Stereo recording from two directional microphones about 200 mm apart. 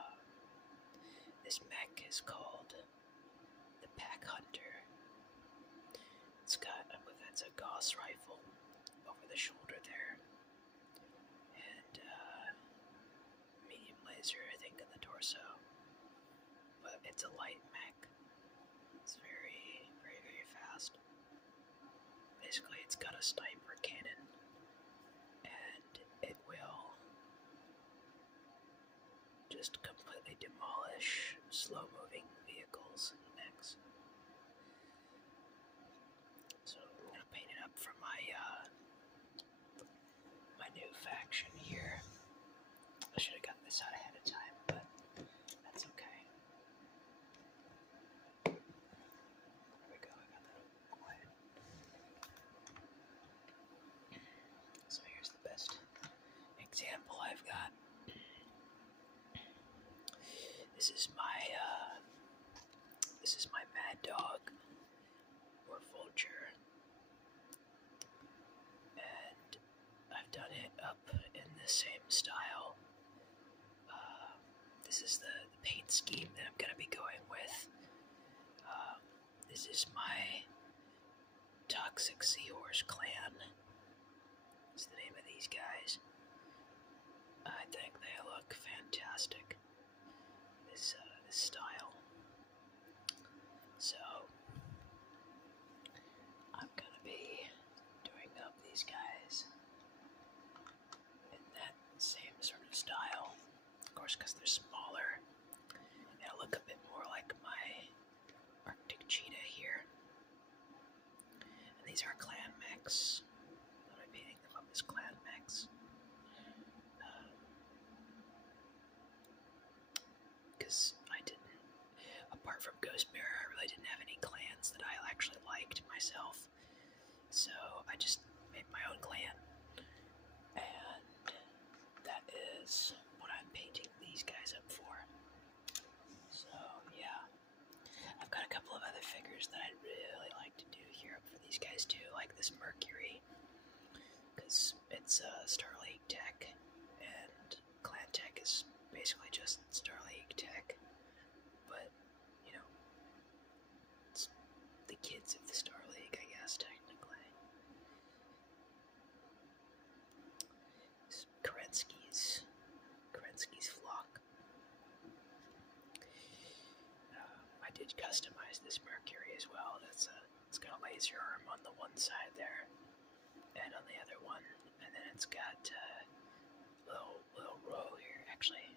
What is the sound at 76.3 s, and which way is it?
Speech, centre (ahead or behind).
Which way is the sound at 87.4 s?
Centre (ahead or behind).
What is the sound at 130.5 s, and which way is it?
Throat clearing, 5° right (ahead or behind).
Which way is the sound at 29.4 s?
Centre (ahead or behind).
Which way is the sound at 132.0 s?
5° right (ahead or behind).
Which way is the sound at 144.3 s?
5° right (ahead or behind).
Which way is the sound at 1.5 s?
Centre (ahead or behind).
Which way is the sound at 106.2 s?
Centre (ahead or behind).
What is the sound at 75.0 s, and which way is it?
Whispering, centre (ahead or behind).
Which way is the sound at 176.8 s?
Centre (ahead or behind).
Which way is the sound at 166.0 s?
Centre (ahead or behind).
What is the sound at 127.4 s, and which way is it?
Speech, centre (ahead or behind).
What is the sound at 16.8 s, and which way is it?
Whispering, centre (ahead or behind).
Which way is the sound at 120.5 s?
Centre (ahead or behind).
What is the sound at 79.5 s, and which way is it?
Speech, centre (ahead or behind).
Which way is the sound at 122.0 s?
Centre (ahead or behind).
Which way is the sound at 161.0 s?
5° right (ahead or behind).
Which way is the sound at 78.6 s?
Centre (ahead or behind).